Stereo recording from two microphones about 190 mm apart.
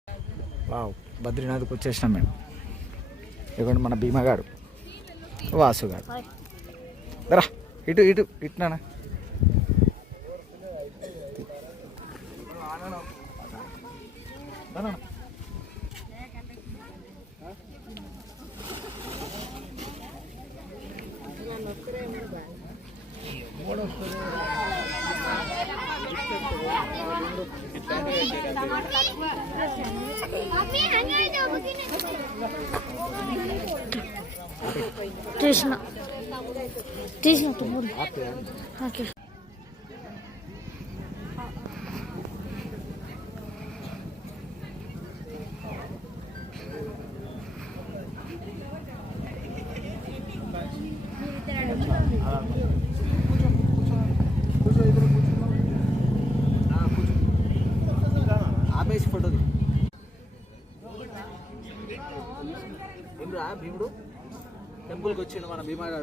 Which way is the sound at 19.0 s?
30° right (ahead or behind).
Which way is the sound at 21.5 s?
40° right (ahead or behind).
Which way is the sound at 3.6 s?
5° right (ahead or behind).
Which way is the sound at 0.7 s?
5° right (ahead or behind).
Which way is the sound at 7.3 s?
5° left (ahead or behind).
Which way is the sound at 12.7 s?
Centre (ahead or behind).